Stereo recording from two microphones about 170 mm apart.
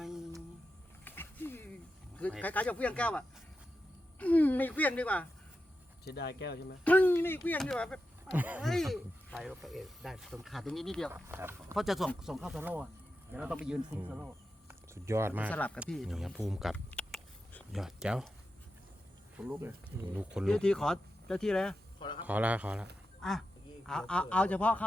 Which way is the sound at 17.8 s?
5° right (ahead or behind).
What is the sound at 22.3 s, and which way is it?
Speech, 10° right (ahead or behind).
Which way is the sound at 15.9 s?
Centre (ahead or behind).